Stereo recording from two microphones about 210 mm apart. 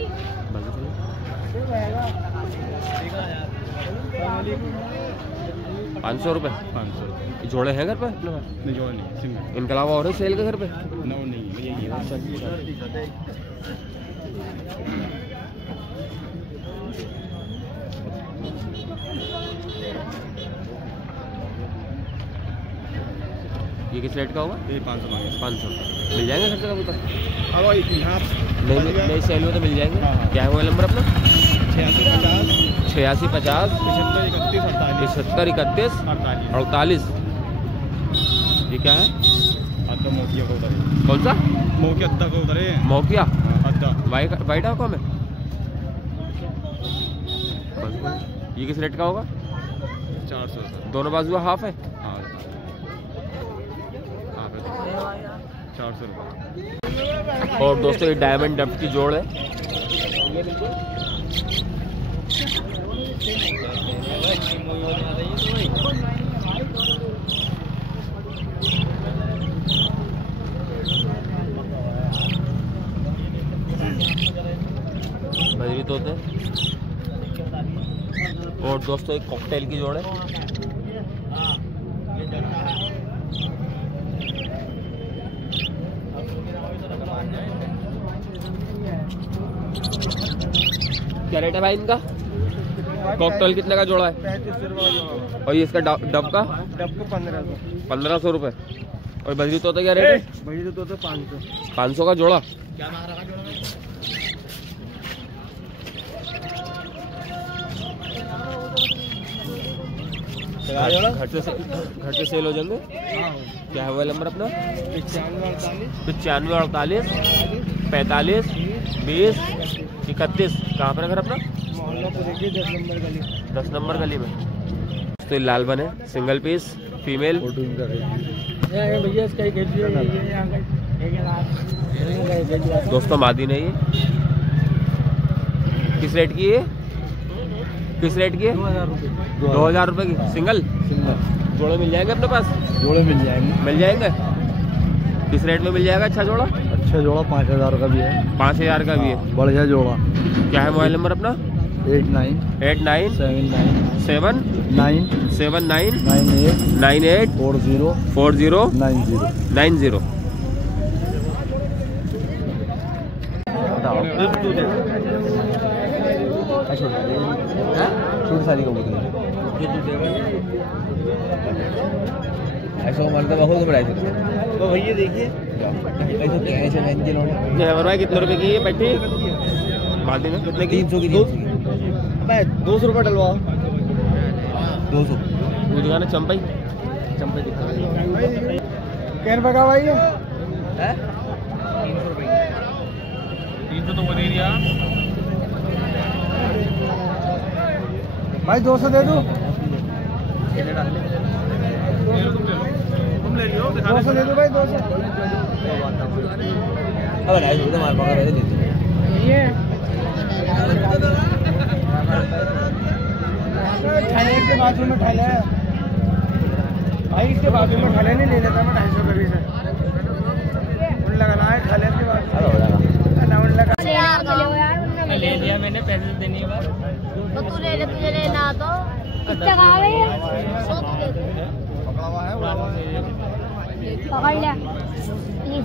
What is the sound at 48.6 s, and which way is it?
Speech, 5° right (ahead or behind).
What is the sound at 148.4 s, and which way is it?
Speech, 5° right (ahead or behind).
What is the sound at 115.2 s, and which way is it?
Speech, 50° right (ahead or behind).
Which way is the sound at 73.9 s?
45° right (ahead or behind).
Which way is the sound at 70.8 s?
20° left (ahead or behind).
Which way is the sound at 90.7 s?
20° left (ahead or behind).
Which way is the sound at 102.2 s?
30° right (ahead or behind).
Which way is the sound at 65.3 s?
20° right (ahead or behind).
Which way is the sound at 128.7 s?
20° right (ahead or behind).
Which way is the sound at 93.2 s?
25° right (ahead or behind).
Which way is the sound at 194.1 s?
Centre (ahead or behind).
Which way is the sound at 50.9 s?
5° right (ahead or behind).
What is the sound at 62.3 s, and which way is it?
Mouse, 25° right (ahead or behind).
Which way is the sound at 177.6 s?
10° right (ahead or behind).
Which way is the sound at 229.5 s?
35° left (ahead or behind).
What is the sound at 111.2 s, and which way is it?
Speech, 15° right (ahead or behind).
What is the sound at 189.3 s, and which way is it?
A man's voice, 30° right (ahead or behind).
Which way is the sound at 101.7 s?
15° right (ahead or behind).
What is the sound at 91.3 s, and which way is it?
Speech, 20° right (ahead or behind).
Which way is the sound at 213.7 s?
50° right (ahead or behind).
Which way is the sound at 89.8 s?
25° left (ahead or behind).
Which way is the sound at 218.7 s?
60° right (ahead or behind).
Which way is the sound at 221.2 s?
65° right (ahead or behind).